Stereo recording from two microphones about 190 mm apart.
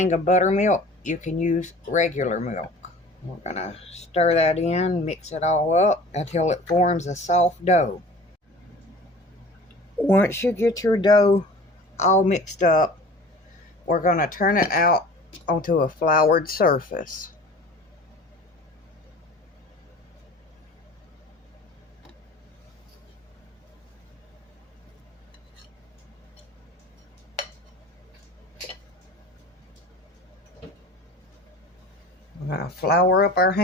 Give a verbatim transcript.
of buttermilk. You can use regular milk. We're going to stir that in, mix it all up until it forms a soft dough. Once you get your dough all mixed up, we're going to turn it out onto a floured surface. We're going to flour up our hand.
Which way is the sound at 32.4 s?
55° left (ahead or behind).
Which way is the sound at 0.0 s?
40° left (ahead or behind).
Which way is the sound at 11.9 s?
40° left (ahead or behind).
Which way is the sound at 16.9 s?
45° left (ahead or behind).